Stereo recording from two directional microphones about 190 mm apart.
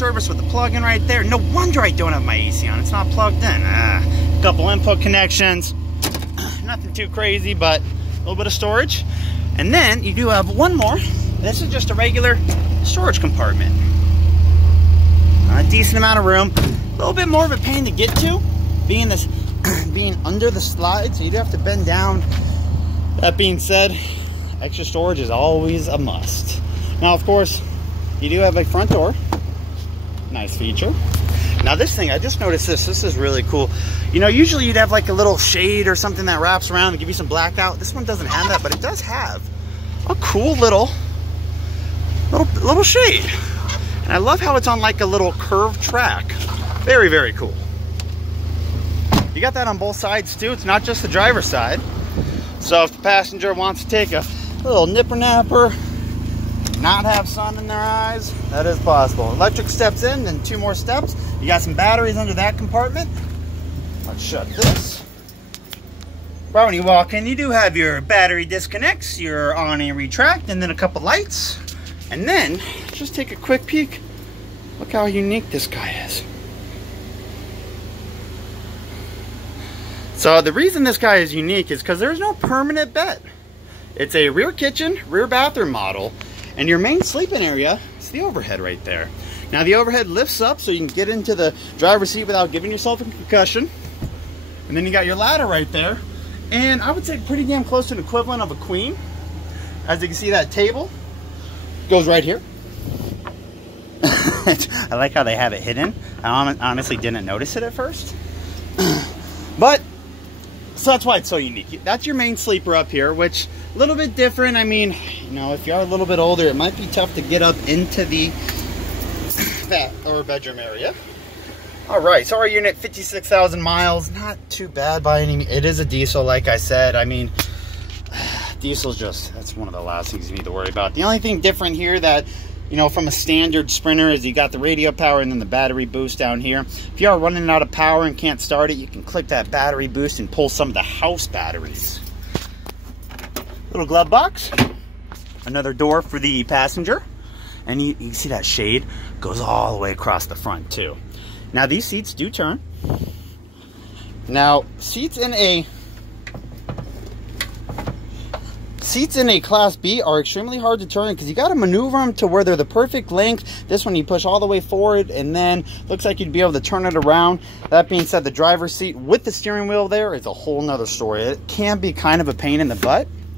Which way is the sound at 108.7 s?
20° left (ahead or behind).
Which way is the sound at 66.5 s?
10° left (ahead or behind).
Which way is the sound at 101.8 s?
40° left (ahead or behind).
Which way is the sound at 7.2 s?
5° right (ahead or behind).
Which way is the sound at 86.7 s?
15° left (ahead or behind).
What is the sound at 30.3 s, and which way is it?
Speech, 45° left (ahead or behind).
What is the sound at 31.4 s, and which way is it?
Music, centre (ahead or behind).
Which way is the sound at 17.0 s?
10° right (ahead or behind).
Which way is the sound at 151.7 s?
20° left (ahead or behind).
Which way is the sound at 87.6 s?
50° left (ahead or behind).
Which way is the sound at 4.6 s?
40° right (ahead or behind).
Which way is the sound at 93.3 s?
60° left (ahead or behind).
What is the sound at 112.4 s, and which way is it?
Speech, 40° left (ahead or behind).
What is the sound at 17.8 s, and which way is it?
Speech, 30° left (ahead or behind).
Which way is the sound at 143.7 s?
20° left (ahead or behind).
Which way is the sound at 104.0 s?
20° left (ahead or behind).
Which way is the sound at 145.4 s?
20° left (ahead or behind).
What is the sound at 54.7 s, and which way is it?
Speech, 20° left (ahead or behind).